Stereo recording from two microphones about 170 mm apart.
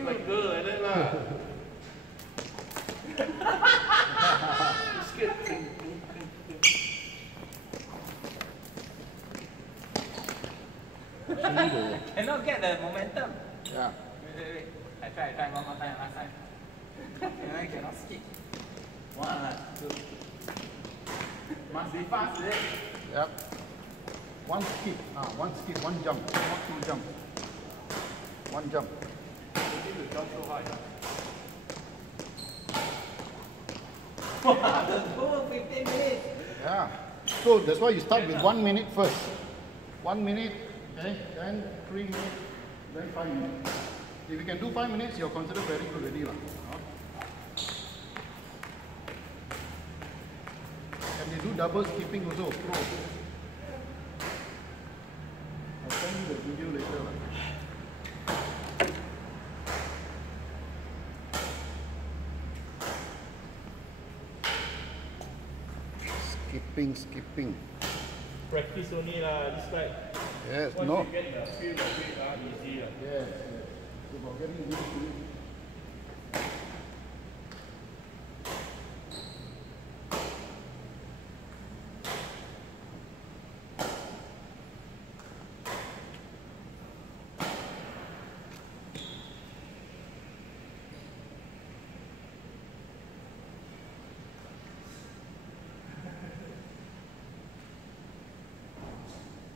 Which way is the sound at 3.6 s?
10° left (ahead or behind).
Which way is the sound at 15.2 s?
5° left (ahead or behind).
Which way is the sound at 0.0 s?
10° left (ahead or behind).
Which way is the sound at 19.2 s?
15° left (ahead or behind).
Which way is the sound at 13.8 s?
50° right (ahead or behind).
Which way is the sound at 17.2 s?
10° left (ahead or behind).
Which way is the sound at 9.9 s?
15° left (ahead or behind).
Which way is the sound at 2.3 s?
10° left (ahead or behind).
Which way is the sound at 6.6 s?
15° left (ahead or behind).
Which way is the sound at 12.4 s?
Centre (ahead or behind).